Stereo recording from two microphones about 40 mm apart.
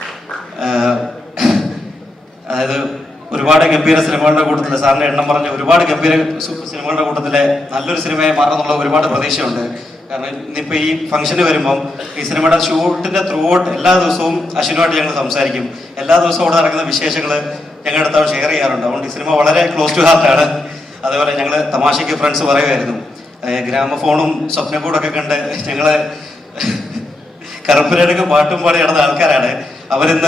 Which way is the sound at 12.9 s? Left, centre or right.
Centre.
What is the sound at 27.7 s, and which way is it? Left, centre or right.
A man's voice, centre.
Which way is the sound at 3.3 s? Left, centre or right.
Centre.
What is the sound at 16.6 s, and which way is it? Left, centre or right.
A man's voice, centre.